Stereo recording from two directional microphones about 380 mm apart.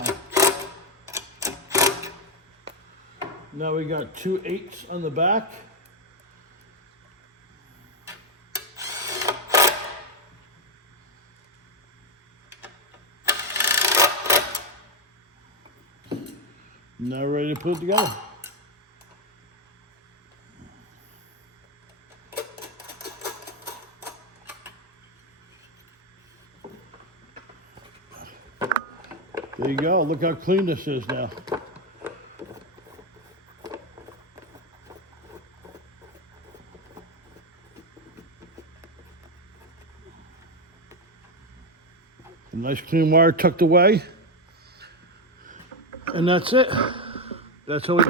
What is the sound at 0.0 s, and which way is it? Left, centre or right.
Sewing machine, centre.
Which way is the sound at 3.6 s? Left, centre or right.
Centre.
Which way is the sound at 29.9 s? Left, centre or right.
Right.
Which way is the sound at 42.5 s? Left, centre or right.
Right.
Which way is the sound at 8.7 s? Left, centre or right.
Centre.